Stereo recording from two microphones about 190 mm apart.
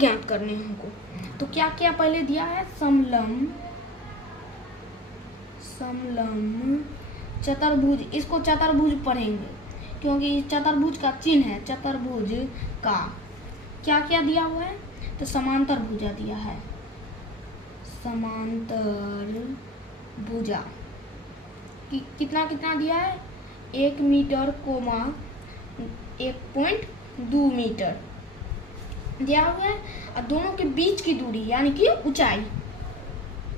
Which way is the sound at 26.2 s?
40° left (ahead or behind).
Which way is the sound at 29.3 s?
40° left (ahead or behind).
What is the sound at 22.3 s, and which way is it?
A woman's voice, 45° left (ahead or behind).